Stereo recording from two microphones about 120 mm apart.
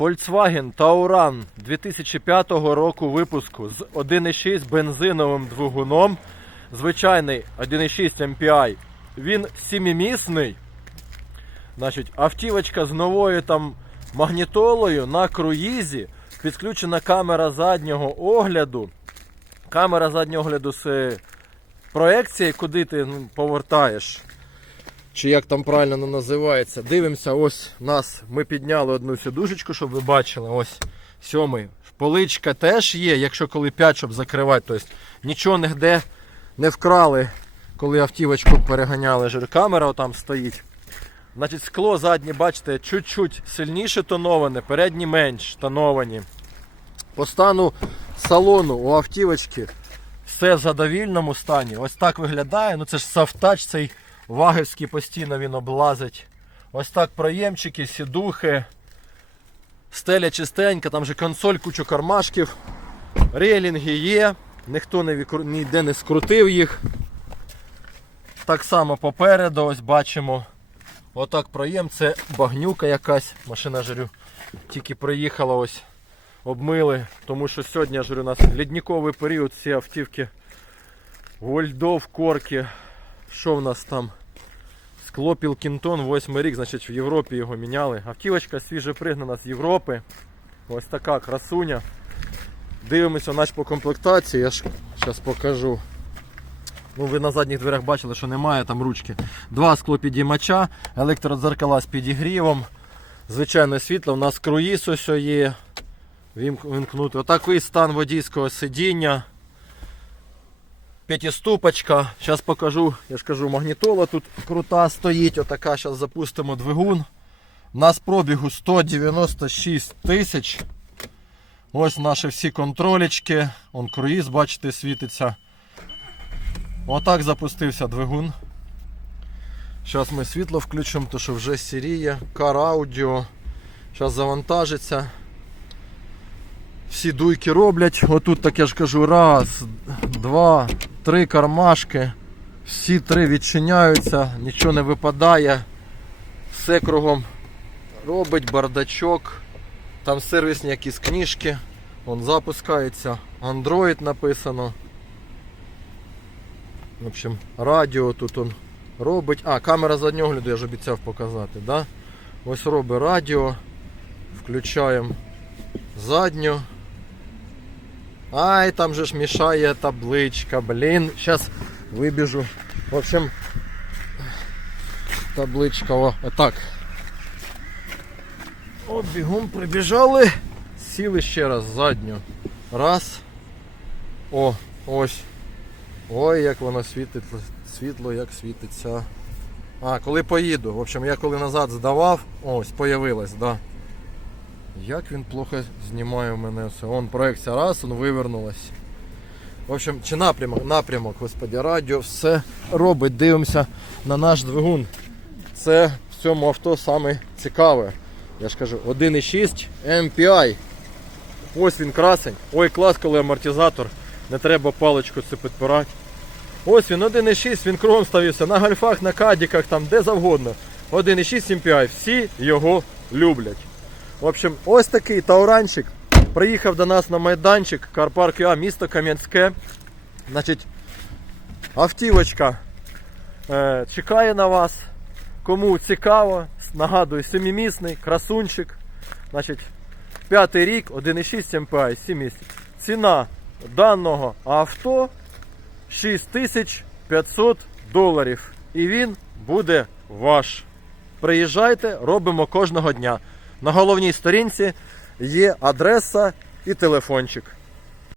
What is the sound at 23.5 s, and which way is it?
Speech, 25° left (ahead or behind).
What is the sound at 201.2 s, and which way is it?
Speech, 20° left (ahead or behind).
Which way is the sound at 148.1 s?
5° left (ahead or behind).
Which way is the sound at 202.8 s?
35° left (ahead or behind).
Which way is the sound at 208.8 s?
50° left (ahead or behind).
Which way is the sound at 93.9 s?
35° left (ahead or behind).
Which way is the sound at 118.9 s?
35° right (ahead or behind).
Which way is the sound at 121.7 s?
Centre (ahead or behind).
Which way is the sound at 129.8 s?
5° right (ahead or behind).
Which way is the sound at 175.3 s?
45° left (ahead or behind).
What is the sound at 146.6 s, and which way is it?
Speech, 15° left (ahead or behind).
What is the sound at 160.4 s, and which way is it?
Speech, centre (ahead or behind).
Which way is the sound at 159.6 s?
5° left (ahead or behind).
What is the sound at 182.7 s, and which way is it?
Speech, centre (ahead or behind).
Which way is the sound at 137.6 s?
15° left (ahead or behind).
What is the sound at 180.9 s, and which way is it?
Speech, 15° left (ahead or behind).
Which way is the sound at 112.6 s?
15° left (ahead or behind).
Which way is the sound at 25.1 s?
70° left (ahead or behind).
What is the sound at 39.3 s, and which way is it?
Speech, centre (ahead or behind).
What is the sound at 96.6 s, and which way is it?
Speech, 25° left (ahead or behind).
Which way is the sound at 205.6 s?
25° left (ahead or behind).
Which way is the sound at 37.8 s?
45° left (ahead or behind).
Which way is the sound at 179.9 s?
5° right (ahead or behind).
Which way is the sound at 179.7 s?
15° right (ahead or behind).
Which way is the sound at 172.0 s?
25° left (ahead or behind).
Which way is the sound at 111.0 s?
5° right (ahead or behind).